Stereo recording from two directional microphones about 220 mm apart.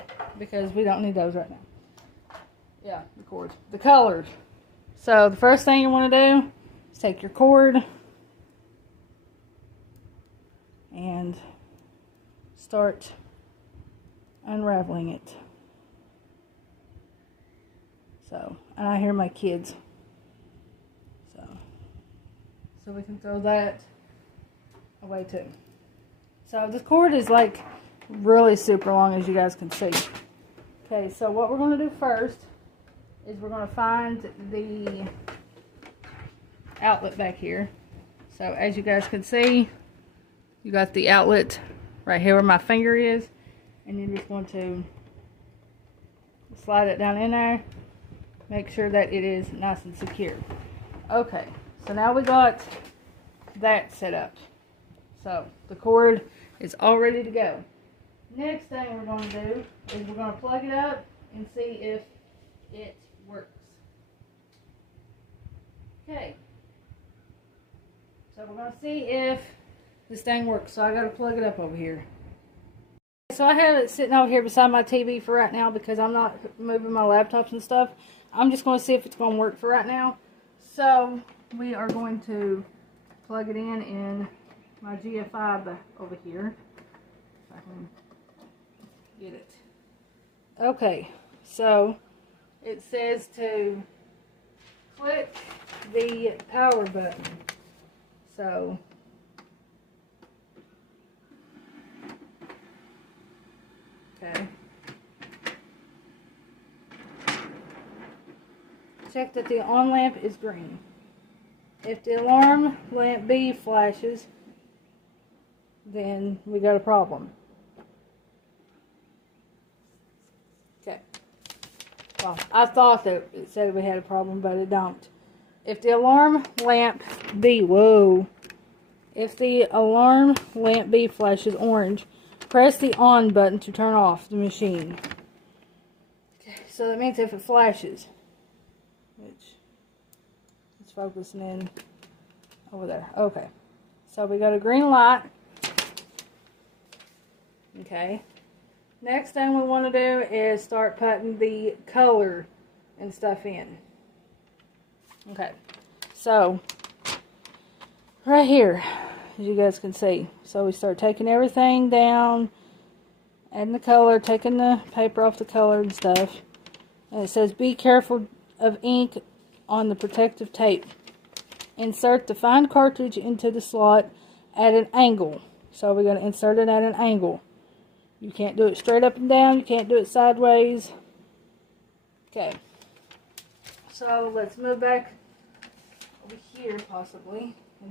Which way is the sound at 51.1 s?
25° left (ahead or behind).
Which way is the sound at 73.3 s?
40° left (ahead or behind).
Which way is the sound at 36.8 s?
35° left (ahead or behind).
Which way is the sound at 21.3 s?
35° left (ahead or behind).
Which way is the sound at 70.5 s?
45° left (ahead or behind).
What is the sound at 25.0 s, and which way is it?
A woman's voice, 40° left (ahead or behind).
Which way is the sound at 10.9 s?
30° left (ahead or behind).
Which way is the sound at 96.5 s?
45° left (ahead or behind).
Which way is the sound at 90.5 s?
35° left (ahead or behind).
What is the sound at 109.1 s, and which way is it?
Speech, 35° left (ahead or behind).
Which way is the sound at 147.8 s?
30° left (ahead or behind).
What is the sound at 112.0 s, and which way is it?
Speech, 35° left (ahead or behind).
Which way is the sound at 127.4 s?
30° left (ahead or behind).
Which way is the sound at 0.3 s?
40° left (ahead or behind).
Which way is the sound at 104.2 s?
40° left (ahead or behind).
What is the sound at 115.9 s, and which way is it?
A woman's voice, 40° left (ahead or behind).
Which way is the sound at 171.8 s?
25° left (ahead or behind).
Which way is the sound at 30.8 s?
30° left (ahead or behind).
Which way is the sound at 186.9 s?
35° left (ahead or behind).